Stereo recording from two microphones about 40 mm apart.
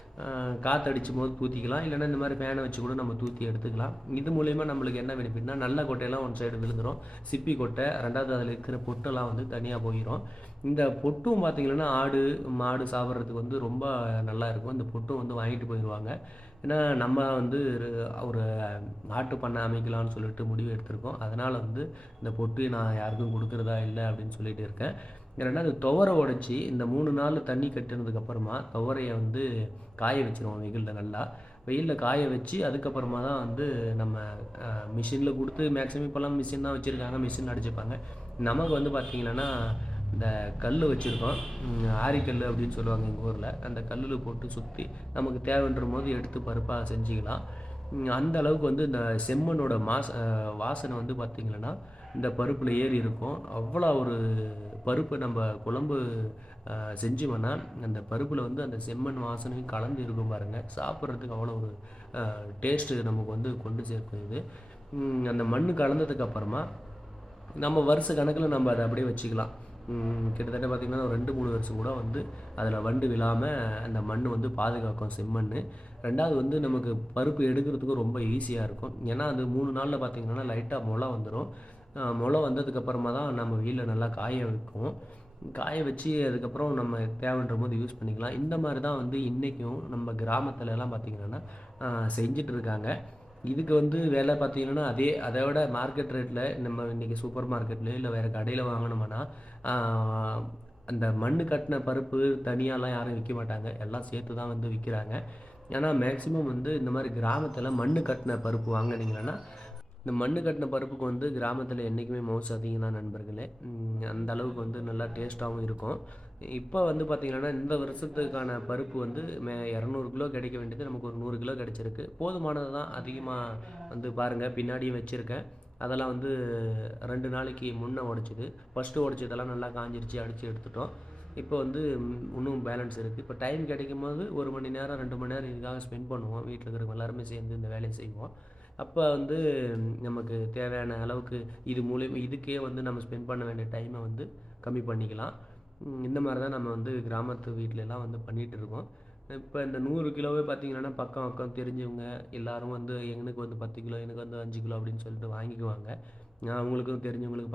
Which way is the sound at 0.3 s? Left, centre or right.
Left.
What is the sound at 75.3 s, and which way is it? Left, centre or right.
A man's voice, left.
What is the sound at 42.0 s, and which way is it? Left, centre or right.
Speech, left.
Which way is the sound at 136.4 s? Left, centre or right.
Left.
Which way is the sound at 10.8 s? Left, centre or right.
Left.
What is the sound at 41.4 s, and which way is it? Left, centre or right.
Speech, centre.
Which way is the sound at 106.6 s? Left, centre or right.
Left.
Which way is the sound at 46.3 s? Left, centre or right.
Left.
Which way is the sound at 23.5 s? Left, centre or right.
Left.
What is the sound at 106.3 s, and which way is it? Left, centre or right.
Speech, left.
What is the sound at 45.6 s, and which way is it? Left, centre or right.
A man's voice, centre.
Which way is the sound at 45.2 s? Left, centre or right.
Left.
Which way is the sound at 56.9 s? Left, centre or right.
Left.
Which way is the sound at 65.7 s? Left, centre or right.
Left.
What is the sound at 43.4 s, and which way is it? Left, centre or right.
Speech, left.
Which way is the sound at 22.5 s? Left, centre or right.
Left.